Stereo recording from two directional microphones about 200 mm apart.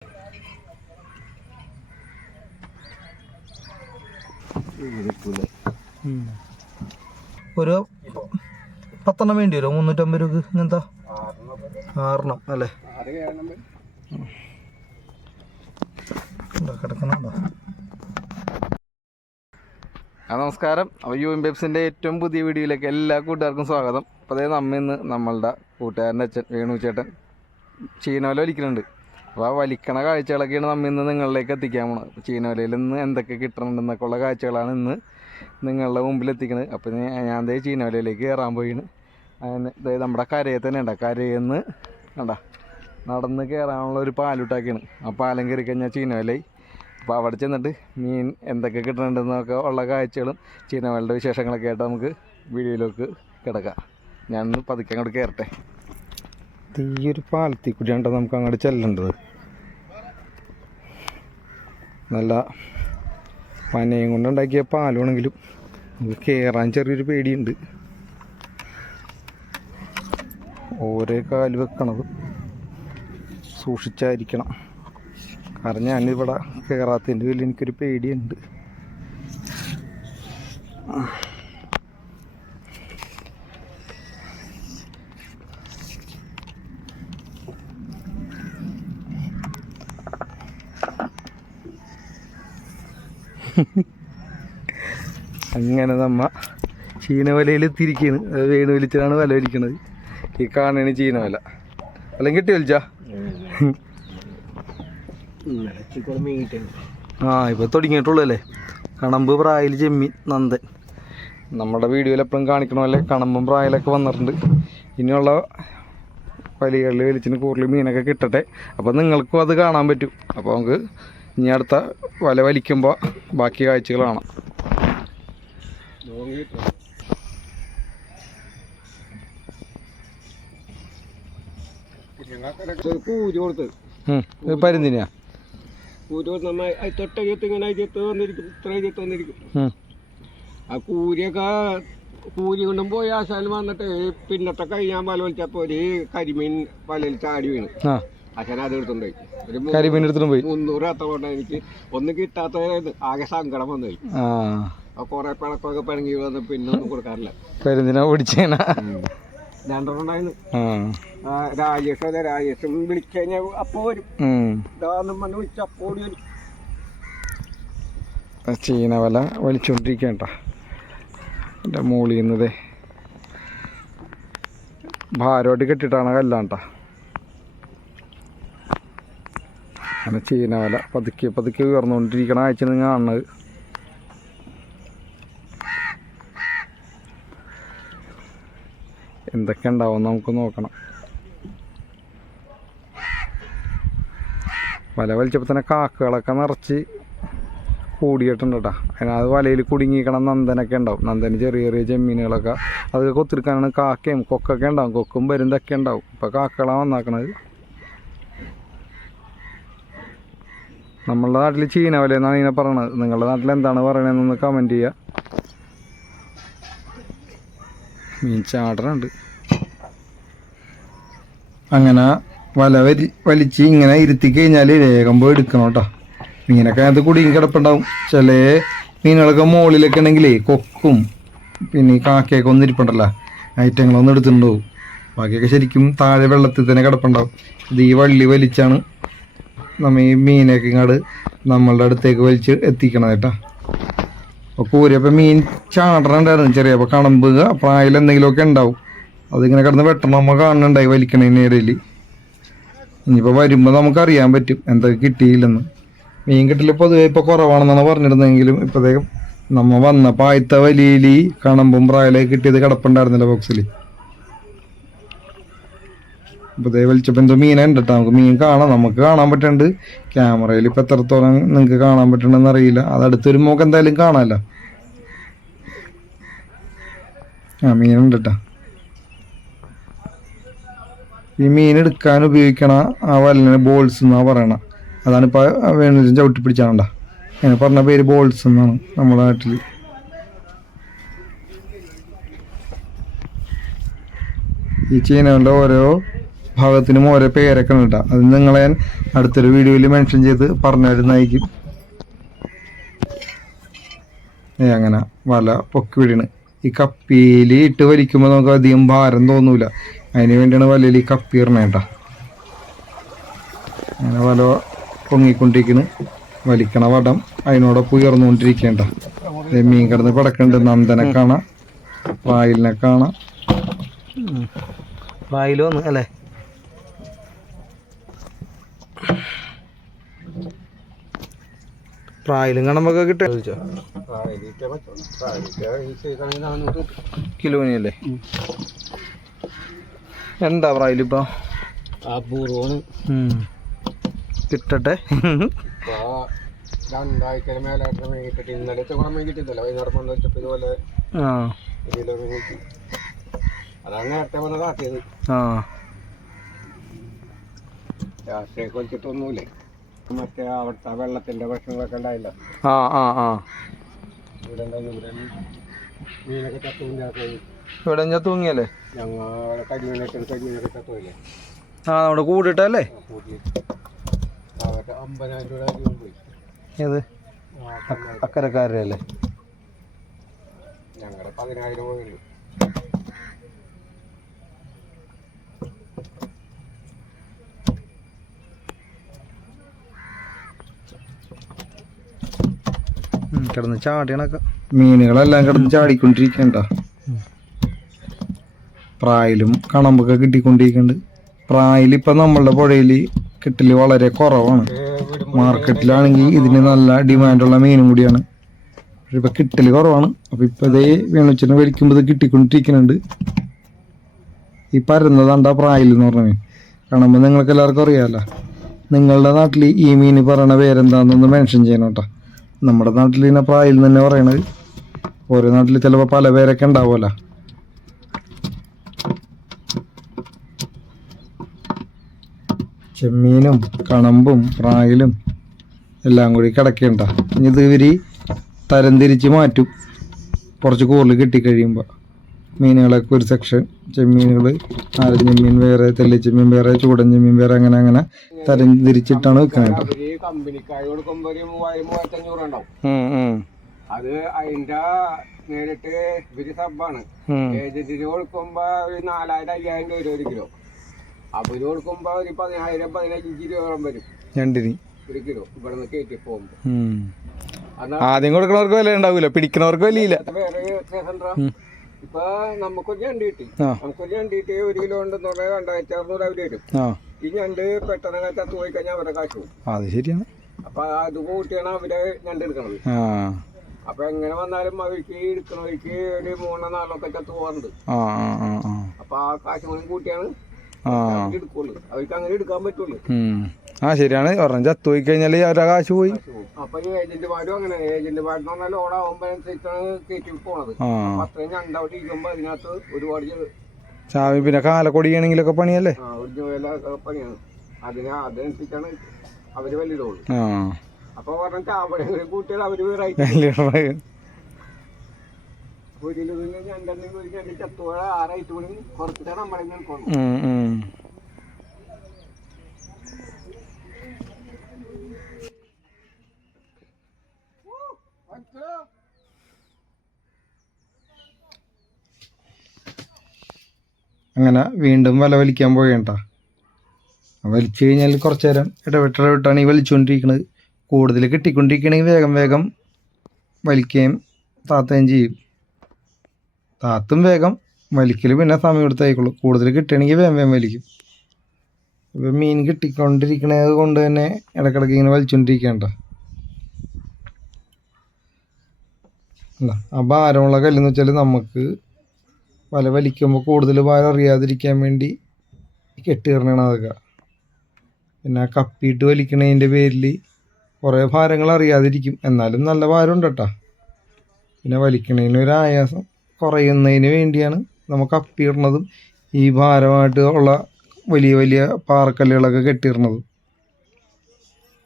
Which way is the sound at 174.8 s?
Centre (ahead or behind).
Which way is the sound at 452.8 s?
Centre (ahead or behind).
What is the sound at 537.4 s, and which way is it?
Speech, 15° right (ahead or behind).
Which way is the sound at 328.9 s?
Centre (ahead or behind).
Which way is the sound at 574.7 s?
10° left (ahead or behind).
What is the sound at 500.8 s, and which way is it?
A man's voice, 15° right (ahead or behind).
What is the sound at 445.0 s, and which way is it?
Speech, 15° right (ahead or behind).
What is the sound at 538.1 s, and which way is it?
Speech, 5° right (ahead or behind).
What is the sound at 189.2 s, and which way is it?
Speech, 5° right (ahead or behind).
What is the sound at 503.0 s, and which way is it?
A man's voice, 10° right (ahead or behind).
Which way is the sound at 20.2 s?
Centre (ahead or behind).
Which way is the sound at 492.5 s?
10° right (ahead or behind).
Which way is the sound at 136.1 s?
Centre (ahead or behind).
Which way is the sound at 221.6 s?
5° right (ahead or behind).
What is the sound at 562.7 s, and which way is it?
Speech, centre (ahead or behind).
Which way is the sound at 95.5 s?
10° right (ahead or behind).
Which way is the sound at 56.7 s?
10° right (ahead or behind).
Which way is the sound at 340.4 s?
10° right (ahead or behind).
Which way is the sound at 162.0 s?
10° left (ahead or behind).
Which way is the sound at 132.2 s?
20° left (ahead or behind).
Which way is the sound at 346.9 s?
30° left (ahead or behind).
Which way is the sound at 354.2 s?
30° left (ahead or behind).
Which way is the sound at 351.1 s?
5° right (ahead or behind).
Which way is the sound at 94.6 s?
15° right (ahead or behind).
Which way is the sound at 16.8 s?
5° left (ahead or behind).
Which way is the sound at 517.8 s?
10° right (ahead or behind).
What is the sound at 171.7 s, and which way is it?
Speech, 10° right (ahead or behind).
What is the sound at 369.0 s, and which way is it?
Speech, 30° left (ahead or behind).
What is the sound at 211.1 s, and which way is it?
Speech, 5° right (ahead or behind).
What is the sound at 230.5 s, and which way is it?
Speech, 30° right (ahead or behind).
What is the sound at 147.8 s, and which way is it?
A man's voice, 5° right (ahead or behind).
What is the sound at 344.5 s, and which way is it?
Speech, centre (ahead or behind).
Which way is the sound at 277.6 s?
Centre (ahead or behind).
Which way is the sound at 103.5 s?
10° right (ahead or behind).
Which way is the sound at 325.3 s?
5° right (ahead or behind).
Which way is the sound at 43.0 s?
Centre (ahead or behind).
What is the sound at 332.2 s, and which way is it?
Speech, centre (ahead or behind).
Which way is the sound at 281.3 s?
5° left (ahead or behind).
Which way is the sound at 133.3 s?
Centre (ahead or behind).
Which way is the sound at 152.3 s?
5° right (ahead or behind).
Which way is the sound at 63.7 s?
10° right (ahead or behind).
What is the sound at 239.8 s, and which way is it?
Speech, 5° right (ahead or behind).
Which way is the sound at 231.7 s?
5° right (ahead or behind).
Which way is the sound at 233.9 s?
10° right (ahead or behind).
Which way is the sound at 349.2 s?
30° left (ahead or behind).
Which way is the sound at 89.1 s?
15° right (ahead or behind).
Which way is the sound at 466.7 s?
20° right (ahead or behind).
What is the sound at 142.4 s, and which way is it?
Speech, 25° right (ahead or behind).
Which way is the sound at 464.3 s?
15° right (ahead or behind).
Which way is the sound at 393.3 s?
5° right (ahead or behind).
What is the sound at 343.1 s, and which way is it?
Speech, 5° right (ahead or behind).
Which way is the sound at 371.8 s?
Centre (ahead or behind).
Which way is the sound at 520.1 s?
Centre (ahead or behind).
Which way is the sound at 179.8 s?
10° right (ahead or behind).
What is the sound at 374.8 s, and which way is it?
Speech, 25° left (ahead or behind).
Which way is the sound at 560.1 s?
5° right (ahead or behind).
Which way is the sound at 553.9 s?
5° right (ahead or behind).